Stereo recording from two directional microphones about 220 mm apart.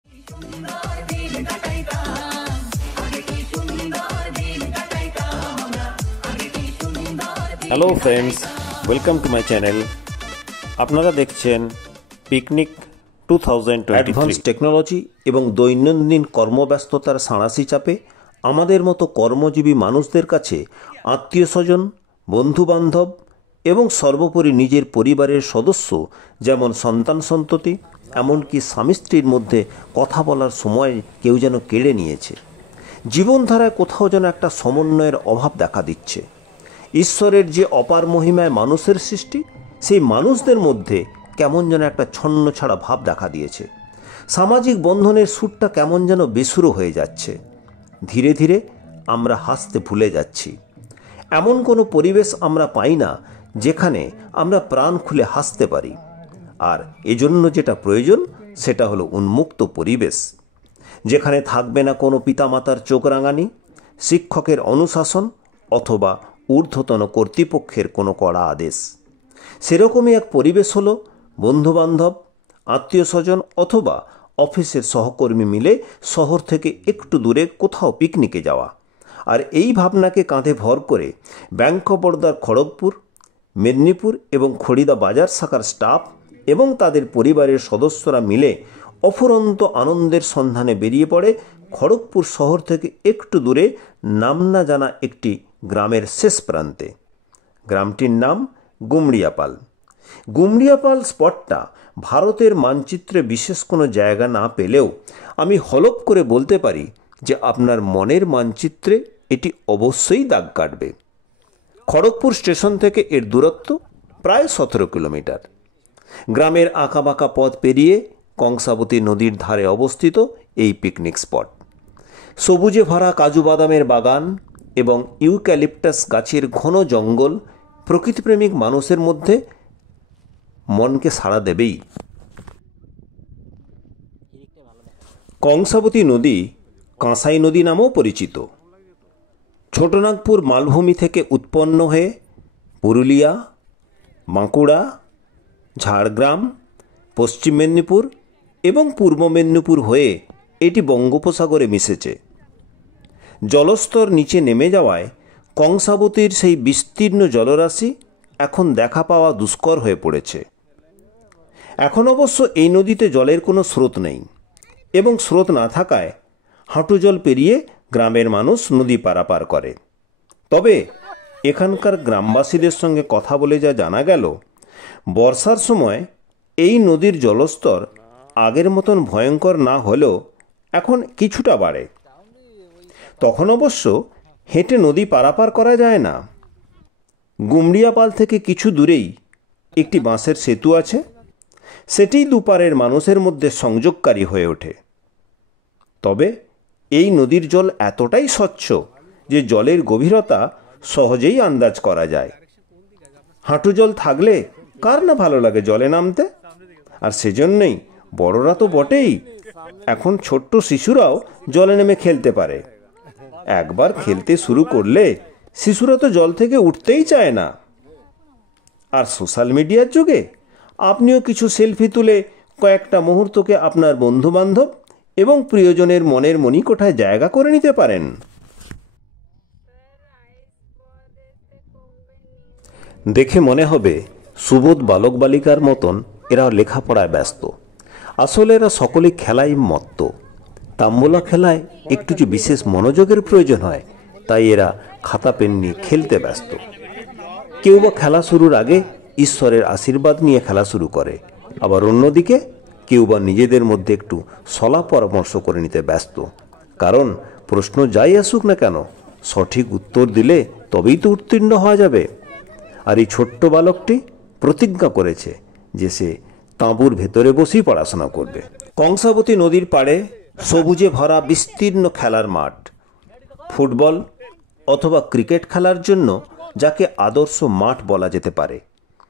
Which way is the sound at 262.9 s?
50° left (ahead or behind).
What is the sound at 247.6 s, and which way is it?
A man's voice, 40° left (ahead or behind).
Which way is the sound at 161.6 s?
45° left (ahead or behind).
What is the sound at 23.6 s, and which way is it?
A man's voice, 55° left (ahead or behind).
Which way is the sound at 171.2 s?
40° left (ahead or behind).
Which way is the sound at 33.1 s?
50° left (ahead or behind).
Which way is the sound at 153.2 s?
50° left (ahead or behind).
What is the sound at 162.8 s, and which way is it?
Speech, 50° left (ahead or behind).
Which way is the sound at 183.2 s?
50° left (ahead or behind).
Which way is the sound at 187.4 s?
55° left (ahead or behind).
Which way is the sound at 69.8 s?
50° left (ahead or behind).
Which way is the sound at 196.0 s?
45° left (ahead or behind).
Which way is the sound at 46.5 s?
50° left (ahead or behind).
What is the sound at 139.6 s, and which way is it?
Speech, 50° left (ahead or behind).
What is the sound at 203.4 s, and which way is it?
A man's voice, 50° left (ahead or behind).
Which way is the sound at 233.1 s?
40° left (ahead or behind).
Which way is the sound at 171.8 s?
45° left (ahead or behind).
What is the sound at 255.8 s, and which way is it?
Speech, 45° left (ahead or behind).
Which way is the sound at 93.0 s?
50° left (ahead or behind).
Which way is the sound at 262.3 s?
30° left (ahead or behind).